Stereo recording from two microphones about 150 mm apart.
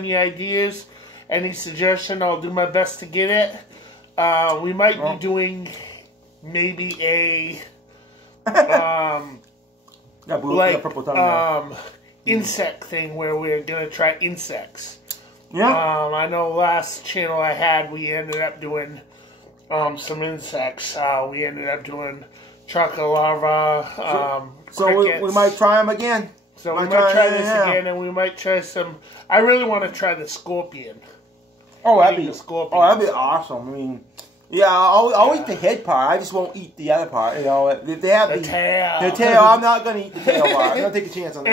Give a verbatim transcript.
Any ideas, any suggestion, I'll do my best to get it. Uh, we might oh. be doing maybe a um, yeah, blue, like yeah, um, insect thing where we're gonna try insects. Yeah. Um, I know last channel I had, we ended up doing um, some insects. Uh, we ended up doing chocolate larva, um, so, so we, we might try them again. So might we might try, try this yeah. again, and we might try some. I really want to try the scorpion. Oh, that'd be, oh, that'd be awesome. I mean, yeah, I'll, I'll yeah. eat the head part. I just won't eat the other part. You know, if they have the, the tail. The tail, I'm not going to eat the tail part. I'm going to take a chance on that.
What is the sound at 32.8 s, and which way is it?
Speech, 15° right (ahead or behind).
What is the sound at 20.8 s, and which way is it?
Speech, 30° left (ahead or behind).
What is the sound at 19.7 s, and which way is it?
Speech, 35° left (ahead or behind).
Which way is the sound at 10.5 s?
25° left (ahead or behind).